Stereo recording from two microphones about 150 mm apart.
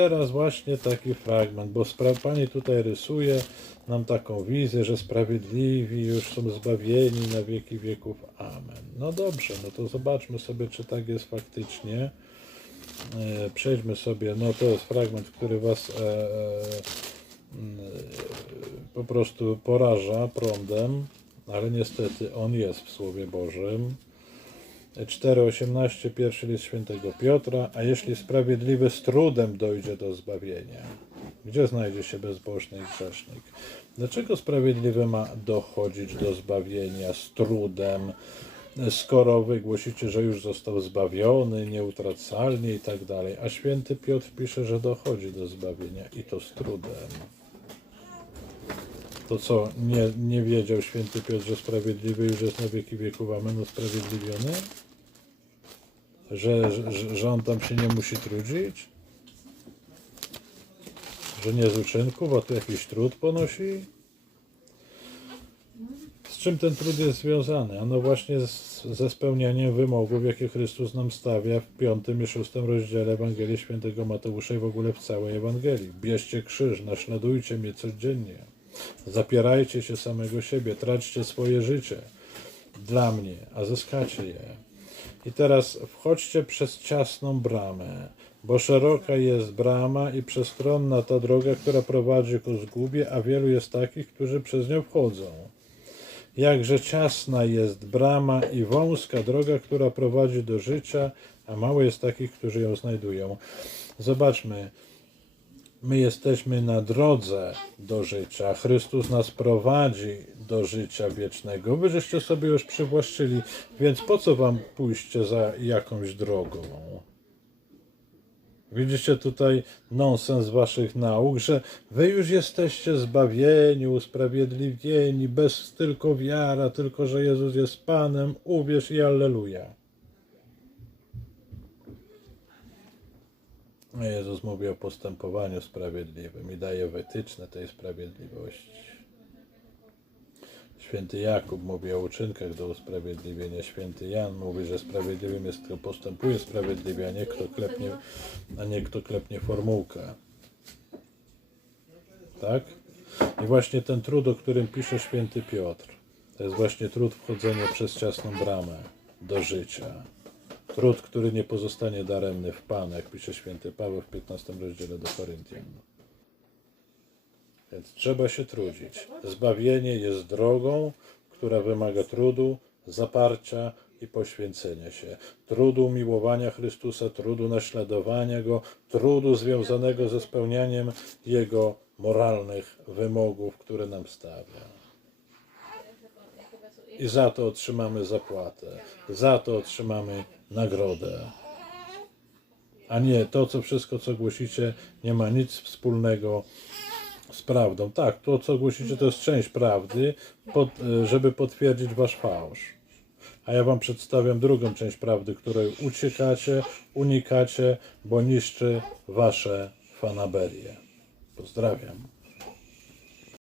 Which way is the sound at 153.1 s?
20° right (ahead or behind).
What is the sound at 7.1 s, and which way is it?
Speech, 5° left (ahead or behind).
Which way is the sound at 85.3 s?
15° right (ahead or behind).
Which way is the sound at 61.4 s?
20° right (ahead or behind).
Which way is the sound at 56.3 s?
20° right (ahead or behind).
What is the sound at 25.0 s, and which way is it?
Speech, 20° right (ahead or behind).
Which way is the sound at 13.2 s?
15° right (ahead or behind).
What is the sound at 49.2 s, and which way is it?
Speech, 20° right (ahead or behind).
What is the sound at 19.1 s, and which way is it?
Speech, 20° right (ahead or behind).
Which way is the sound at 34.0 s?
20° right (ahead or behind).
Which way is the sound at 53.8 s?
Centre (ahead or behind).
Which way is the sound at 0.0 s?
20° right (ahead or behind).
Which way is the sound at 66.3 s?
20° right (ahead or behind).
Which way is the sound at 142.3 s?
25° right (ahead or behind).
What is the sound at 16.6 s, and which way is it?
Speech, 5° left (ahead or behind).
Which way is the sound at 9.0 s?
20° right (ahead or behind).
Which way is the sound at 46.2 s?
20° right (ahead or behind).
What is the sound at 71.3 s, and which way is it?
Speech, 20° right (ahead or behind).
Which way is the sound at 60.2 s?
5° left (ahead or behind).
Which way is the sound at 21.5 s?
20° right (ahead or behind).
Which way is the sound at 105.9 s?
20° right (ahead or behind).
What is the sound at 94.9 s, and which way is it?
Speech, 20° right (ahead or behind).